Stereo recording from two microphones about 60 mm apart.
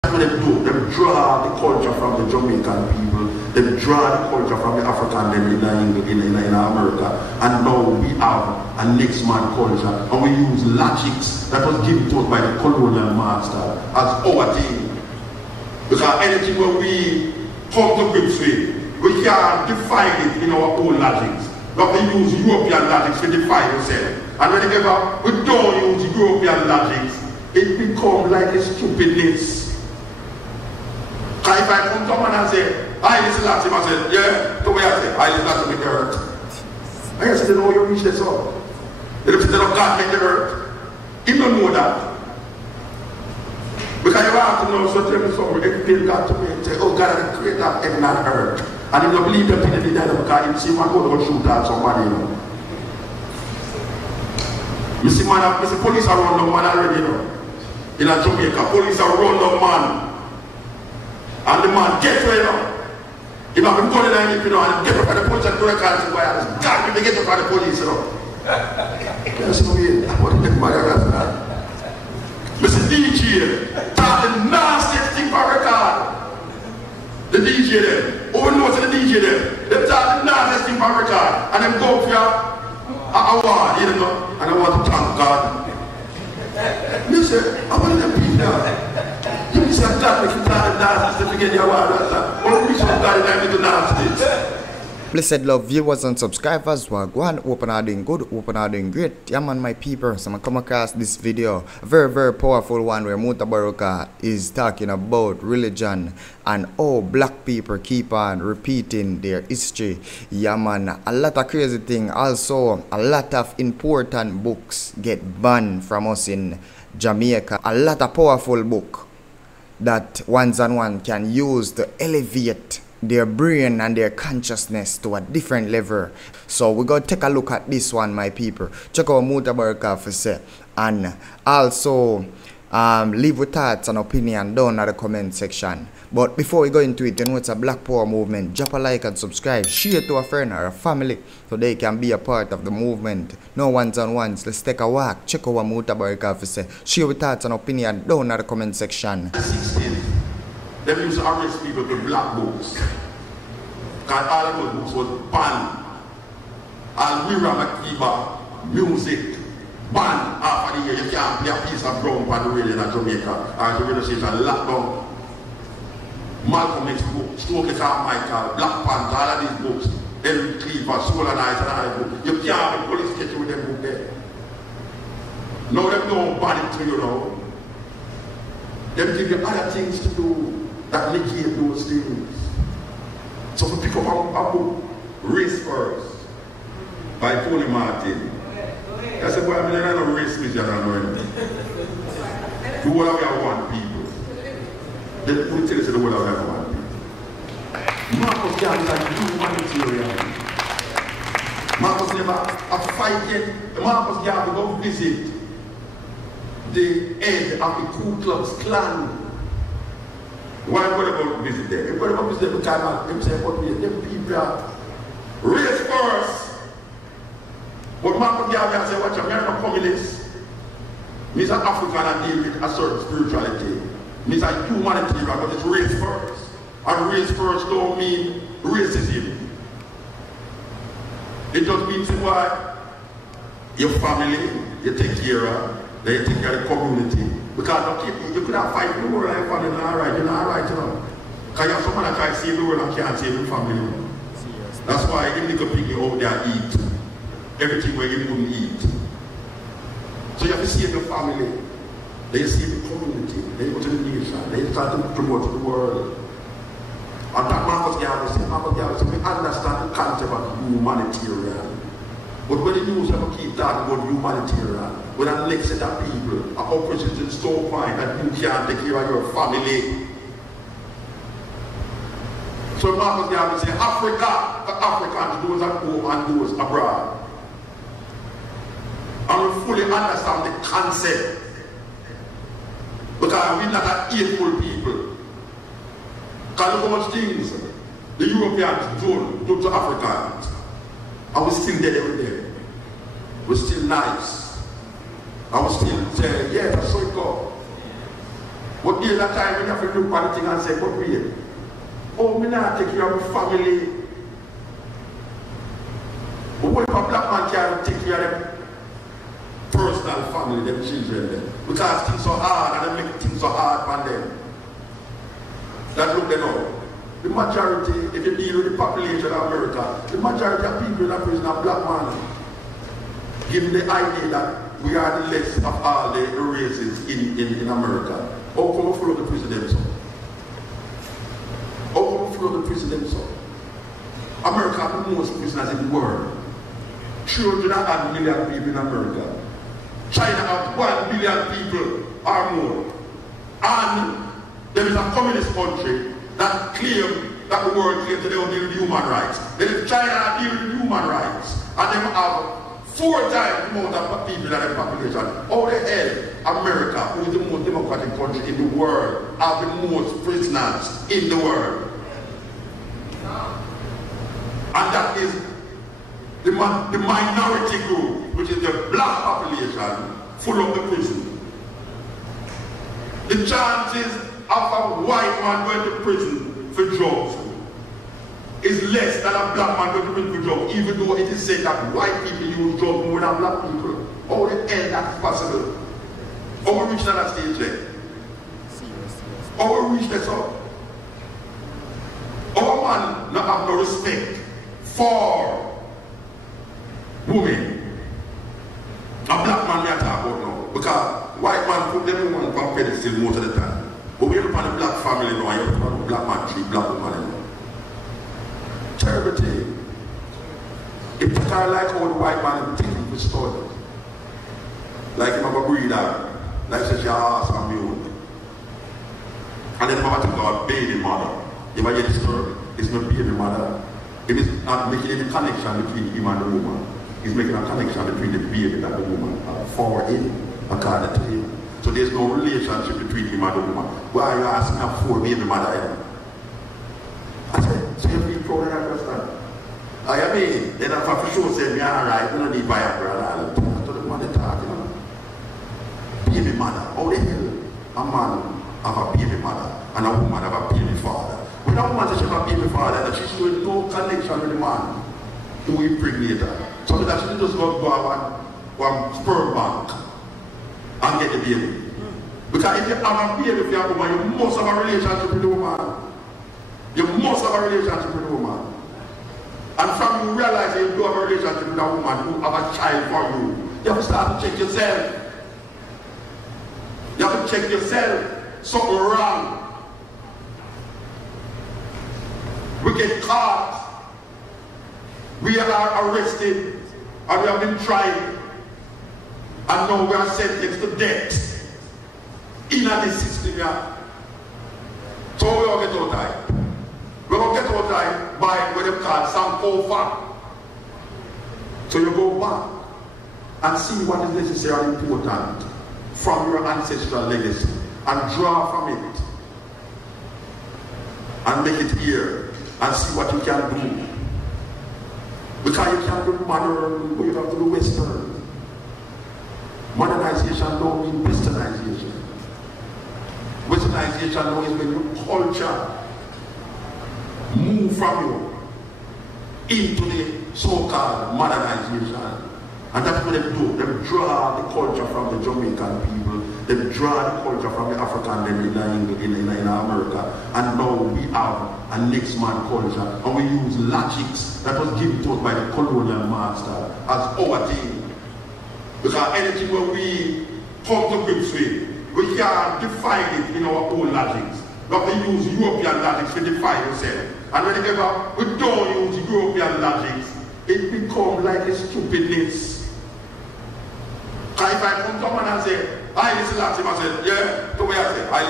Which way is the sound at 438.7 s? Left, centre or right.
Centre.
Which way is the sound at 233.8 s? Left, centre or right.
Left.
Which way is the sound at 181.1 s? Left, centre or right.
Left.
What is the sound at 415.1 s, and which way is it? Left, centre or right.
A man's voice, left.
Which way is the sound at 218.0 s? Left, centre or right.
Centre.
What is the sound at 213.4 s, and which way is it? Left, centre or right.
A man's voice, centre.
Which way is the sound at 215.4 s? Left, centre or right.
Centre.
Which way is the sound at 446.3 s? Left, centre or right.
Left.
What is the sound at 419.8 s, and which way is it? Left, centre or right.
A man's voice, left.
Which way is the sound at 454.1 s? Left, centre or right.
Centre.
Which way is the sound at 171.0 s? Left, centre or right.
Centre.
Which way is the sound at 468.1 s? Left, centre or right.
Centre.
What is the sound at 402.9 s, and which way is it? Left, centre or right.
A man's voice, left.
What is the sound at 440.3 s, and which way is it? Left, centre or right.
A man's voice, left.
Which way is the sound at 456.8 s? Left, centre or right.
Centre.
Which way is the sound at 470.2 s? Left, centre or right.
Centre.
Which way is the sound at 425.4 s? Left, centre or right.
Left.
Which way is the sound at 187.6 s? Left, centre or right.
Centre.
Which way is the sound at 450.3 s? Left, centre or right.
Centre.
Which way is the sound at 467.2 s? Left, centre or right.
Centre.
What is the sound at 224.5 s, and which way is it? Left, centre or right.
A man's voice, left.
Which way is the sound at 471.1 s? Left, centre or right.
Centre.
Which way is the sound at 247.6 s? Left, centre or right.
Centre.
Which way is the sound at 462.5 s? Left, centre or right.
Left.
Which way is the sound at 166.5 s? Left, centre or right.
Left.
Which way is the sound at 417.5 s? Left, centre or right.
Centre.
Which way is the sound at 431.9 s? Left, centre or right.
Left.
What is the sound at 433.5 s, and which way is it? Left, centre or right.
A man's voice, centre.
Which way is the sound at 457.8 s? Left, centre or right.
Left.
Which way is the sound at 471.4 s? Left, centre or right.
Left.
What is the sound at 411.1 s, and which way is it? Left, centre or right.
A man's voice, left.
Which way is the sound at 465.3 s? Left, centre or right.
Centre.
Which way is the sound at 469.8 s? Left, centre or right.
Centre.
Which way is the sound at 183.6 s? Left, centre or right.
Left.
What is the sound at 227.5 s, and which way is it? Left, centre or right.
A man's voice, centre.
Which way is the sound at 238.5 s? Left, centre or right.
Centre.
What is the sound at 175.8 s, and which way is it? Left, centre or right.
A man's voice, centre.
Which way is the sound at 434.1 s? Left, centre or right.
Left.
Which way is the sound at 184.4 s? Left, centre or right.
Centre.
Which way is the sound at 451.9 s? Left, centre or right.
Centre.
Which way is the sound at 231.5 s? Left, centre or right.
Left.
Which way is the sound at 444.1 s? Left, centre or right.
Left.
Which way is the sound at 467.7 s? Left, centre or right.
Centre.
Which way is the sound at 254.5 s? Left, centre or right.
Left.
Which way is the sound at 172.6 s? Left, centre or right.
Centre.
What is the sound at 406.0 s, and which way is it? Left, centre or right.
A man's voice, left.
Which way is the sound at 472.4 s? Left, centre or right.
Centre.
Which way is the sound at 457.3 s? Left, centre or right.
Centre.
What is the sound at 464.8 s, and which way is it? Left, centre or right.
A man's voice, centre.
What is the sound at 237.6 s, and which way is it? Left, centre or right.
A man's voice, centre.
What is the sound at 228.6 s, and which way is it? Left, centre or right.
A man's voice, left.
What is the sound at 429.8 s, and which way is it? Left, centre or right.
A man's voice, left.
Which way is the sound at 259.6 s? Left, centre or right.
Centre.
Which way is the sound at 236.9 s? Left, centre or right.
Centre.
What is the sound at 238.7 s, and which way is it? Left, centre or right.
Speech, centre.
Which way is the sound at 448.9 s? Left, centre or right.
Left.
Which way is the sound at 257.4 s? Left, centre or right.
Left.